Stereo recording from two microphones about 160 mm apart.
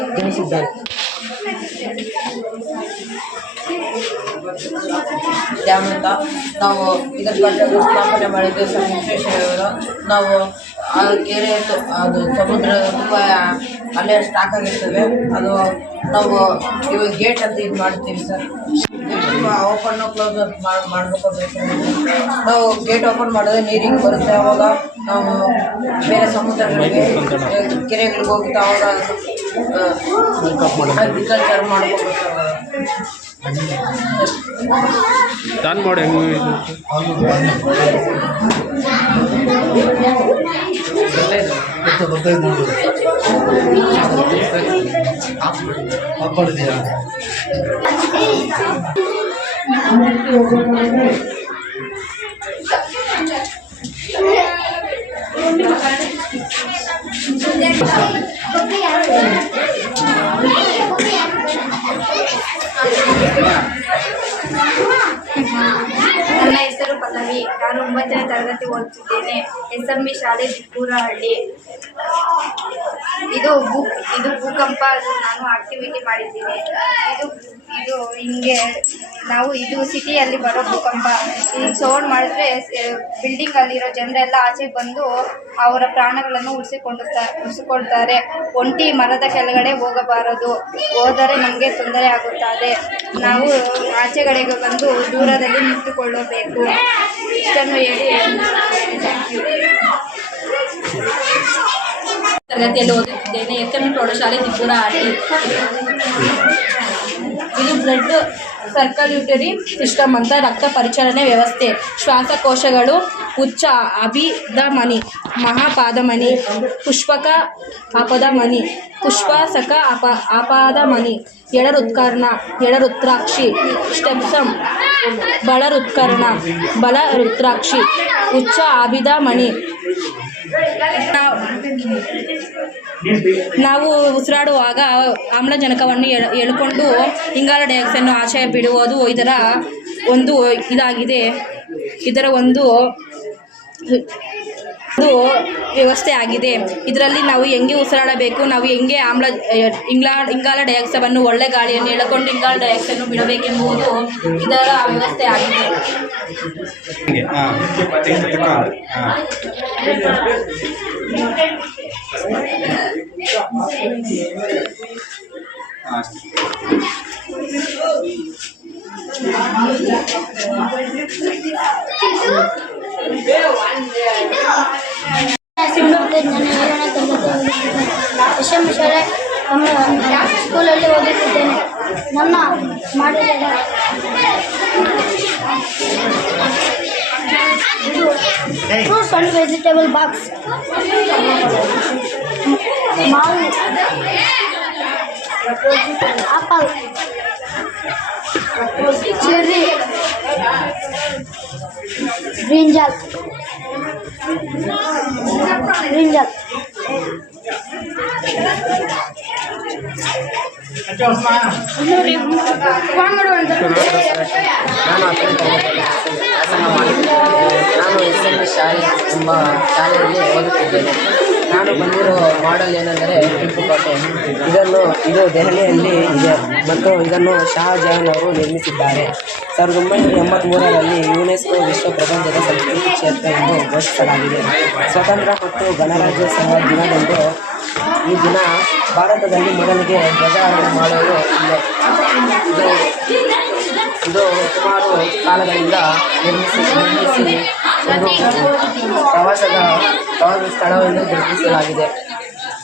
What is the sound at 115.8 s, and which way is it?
Speech, 60° left (ahead or behind).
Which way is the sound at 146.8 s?
55° left (ahead or behind).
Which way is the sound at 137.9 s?
70° left (ahead or behind).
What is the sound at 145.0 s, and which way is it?
A woman's voice, 50° left (ahead or behind).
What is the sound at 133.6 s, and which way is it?
Speech, 50° left (ahead or behind).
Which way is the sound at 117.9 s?
60° left (ahead or behind).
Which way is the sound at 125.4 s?
35° left (ahead or behind).